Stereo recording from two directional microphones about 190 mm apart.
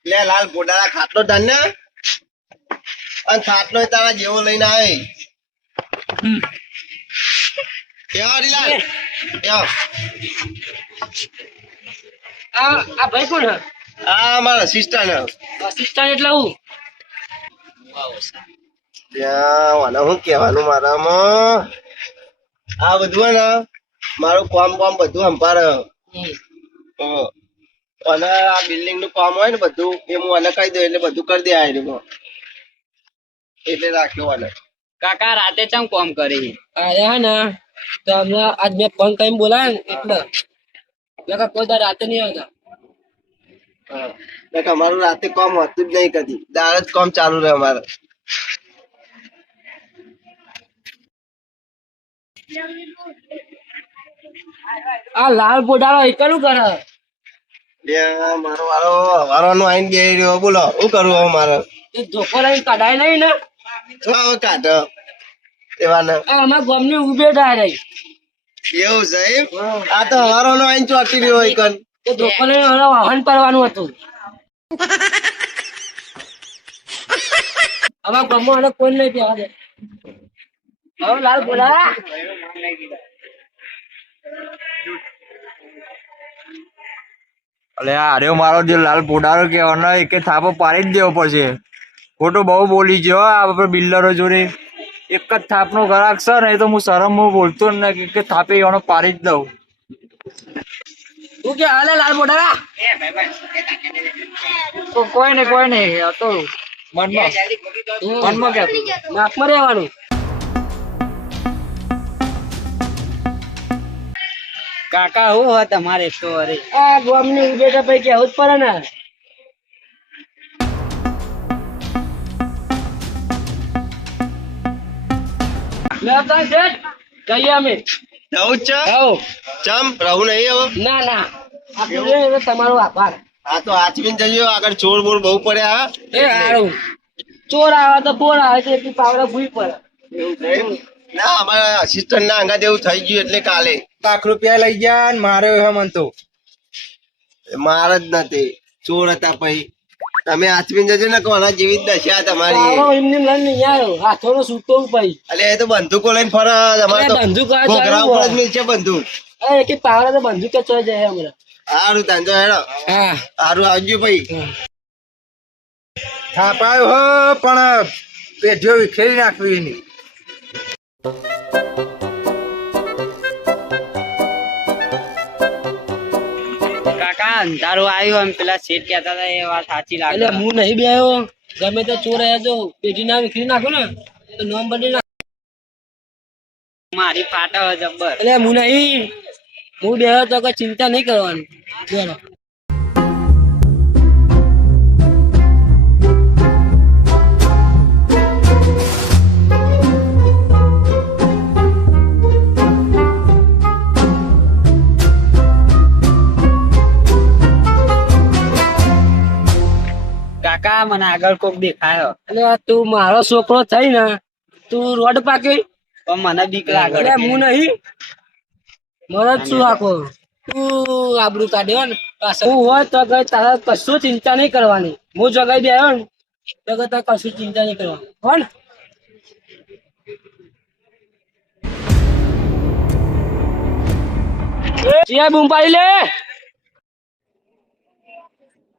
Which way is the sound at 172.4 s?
55° left (ahead or behind).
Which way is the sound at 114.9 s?
30° right (ahead or behind).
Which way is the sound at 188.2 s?
50° right (ahead or behind).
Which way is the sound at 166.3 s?
25° right (ahead or behind).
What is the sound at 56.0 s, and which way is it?
Speech, 55° right (ahead or behind).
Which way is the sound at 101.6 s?
25° right (ahead or behind).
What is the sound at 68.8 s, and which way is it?
Speech, 75° right (ahead or behind).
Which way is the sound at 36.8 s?
35° right (ahead or behind).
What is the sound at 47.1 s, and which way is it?
A man's voice, 5° left (ahead or behind).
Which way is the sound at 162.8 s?
55° right (ahead or behind).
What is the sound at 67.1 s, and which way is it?
Speech, centre (ahead or behind).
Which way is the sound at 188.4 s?
70° right (ahead or behind).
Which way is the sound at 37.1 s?
15° right (ahead or behind).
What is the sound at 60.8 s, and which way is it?
A man's voice, 20° right (ahead or behind).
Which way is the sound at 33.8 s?
55° right (ahead or behind).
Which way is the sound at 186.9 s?
Centre (ahead or behind).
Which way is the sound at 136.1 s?
60° right (ahead or behind).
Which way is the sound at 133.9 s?
25° right (ahead or behind).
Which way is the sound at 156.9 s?
45° right (ahead or behind).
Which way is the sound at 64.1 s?
80° right.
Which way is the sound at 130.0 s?
20° right (ahead or behind).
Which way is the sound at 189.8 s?
15° right (ahead or behind).